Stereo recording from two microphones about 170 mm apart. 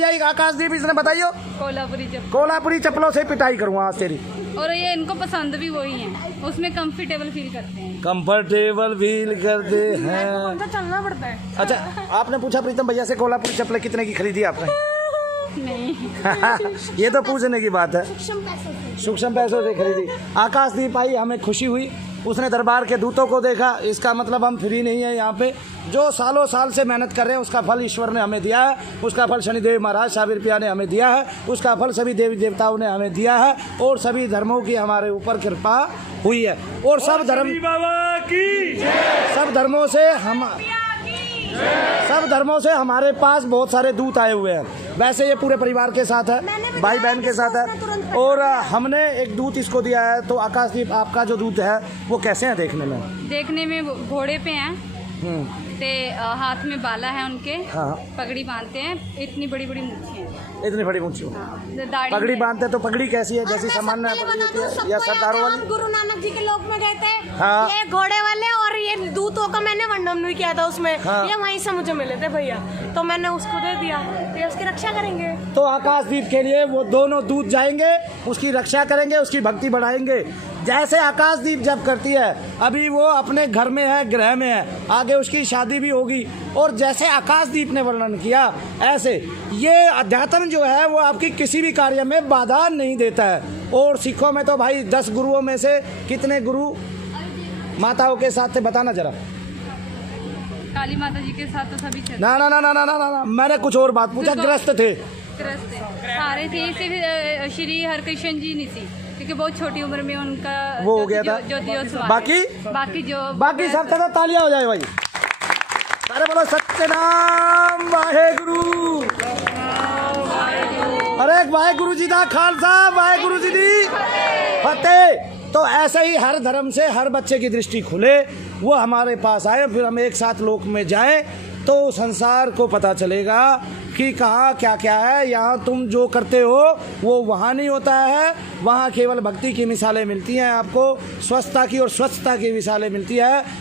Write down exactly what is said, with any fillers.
आकाशदीप इसने बताइयो कोल्हापुरी चप्पल कोल्हापुरी चप्पलों से पिटाई करूँगा आज तेरी। और ये इनको पसंद भी वही है, उसमें कंफर्टेबल फील करते हैं कंफर्टेबल फील करते हैं तो चलना पड़ता है। अच्छा आपने पूछा प्रीतम भैया से कोल्हापुरी चप्पल कितने की खरीदी आपने? नहीं ये तो पूछने की बात है। सूक्ष्म पैसों से खरीदी। आकाशदीप आई, हमें खुशी हुई, उसने दरबार के दूतों को देखा। इसका मतलब हम फ्री नहीं है यहाँ पे, जो सालों साल से मेहनत कर रहे हैं उसका फल ईश्वर ने हमें दिया है, उसका फल शनिदेव महाराज साबिर पिया ने हमें दिया है, उसका फल सभी देवी देवताओं ने हमें दिया है और सभी धर्मों की हमारे ऊपर कृपा हुई है। और सब धर्म बाबा की सब धर्मों से हम सब धर्मों से हमारे पास बहुत सारे दूत आए हुए हैं। वैसे ये पूरे परिवार के साथ है, भाई बहन के साथ है, और हमने एक दूत इसको दिया है। तो आकाशदीप आपका जो दूत है वो कैसे है देखने में? देखने में घोड़े पे हैं, ते हाथ में बाला है उनके, हाँ। पगड़ी बांधते हैं, इतनी बड़ी बड़ी मूंछें हैं, इतनी बड़ी मूंछें, हाँ। पगड़ी बांधते हैं तो पगड़ी कैसी है? जैसी सामान्य पगड़ी होती है या सरदारों वाली? गुरु नानक जी के लोक में गए थे, हाँ। ये घोड़े वाले और ये दूतों का मैंने वर्णन नहीं किया था उसमें, हाँ। ये वहीं से मुझे मिले थे भैया, तो मैंने उसको दे दिया, ये उसकी रक्षा करेंगे। तो आकाशदीप के लिए वो दोनों दूत जाएंगे, उसकी रक्षा करेंगे, उसकी भक्ति बढ़ाएंगे। जैसे आकाशदीप जब करती है, अभी वो अपने घर में है, गृह में है, आगे उसकी शादी भी होगी, और जैसे आकाशदीप ने वर्णन किया ऐसे ये अध्यात्म जो है वो आपकी किसी भी कार्य में बाधा नहीं देता है। और सिखों में तो भाई दस गुरुओं में से कितने गुरु माताओं के साथ थे बताना जरा? काली माता जी के साथ तो सभी थे। ना ना ना ना ना ना ना मैंने कुछ और बात पूछा। ग्रस्त थे, ग्रस्त सारे थे, सिर्फ श्री हरकृष्ण जी नहीं थी क्योंकि बहुत छोटी उम्र में उनका वो हो गया था। बाकी बाकी जो बाकी सब था। तालियां हो जाए भाई, अरे बोलो सत्यनाम वाहेगुरु। अरे वाहेगुरु जी दा खालसा, वाहेगुरु जी दी फतेह। तो ऐसे ही हर धर्म से हर बच्चे की दृष्टि खुले, वो हमारे पास आए, फिर हम एक साथ लोक में जाएं तो संसार को पता चलेगा कि कहाँ क्या क्या है। यहाँ तुम जो करते हो वो वहाँ नहीं होता है, वहाँ केवल भक्ति की मिसालें मिलती हैं आपको, स्वस्थता की और स्वच्छता की मिसालें मिलती है।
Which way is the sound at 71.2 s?
5° left (ahead or behind).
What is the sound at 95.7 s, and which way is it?
Speech, 40° right (ahead or behind).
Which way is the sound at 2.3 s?
10° right (ahead or behind).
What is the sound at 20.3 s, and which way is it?
Speech, 20° right (ahead or behind).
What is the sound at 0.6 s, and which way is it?
Speech, 15° right (ahead or behind).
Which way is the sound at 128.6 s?
30° right (ahead or behind).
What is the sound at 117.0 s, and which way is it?
A man's voice, 15° right (ahead or behind).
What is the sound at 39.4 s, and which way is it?
A man's voice, 30° right (ahead or behind).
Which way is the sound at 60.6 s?
15° right (ahead or behind).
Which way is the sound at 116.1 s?
35° left (ahead or behind).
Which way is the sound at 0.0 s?
30° right (ahead or behind).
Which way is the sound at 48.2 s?
15° right (ahead or behind).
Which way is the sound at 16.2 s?
10° right (ahead or behind).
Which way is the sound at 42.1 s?
25° right (ahead or behind).